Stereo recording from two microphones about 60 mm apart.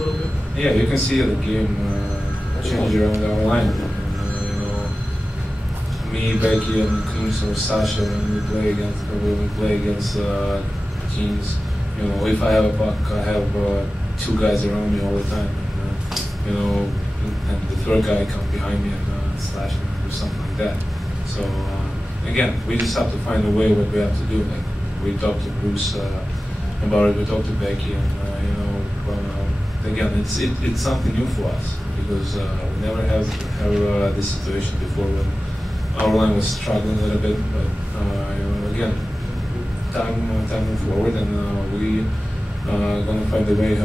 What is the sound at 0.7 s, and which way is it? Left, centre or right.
A man's voice, centre.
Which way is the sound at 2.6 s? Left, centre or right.
Centre.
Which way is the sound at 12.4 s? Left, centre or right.
Centre.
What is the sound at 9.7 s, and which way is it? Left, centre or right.
Speech, centre.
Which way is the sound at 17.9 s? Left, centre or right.
Centre.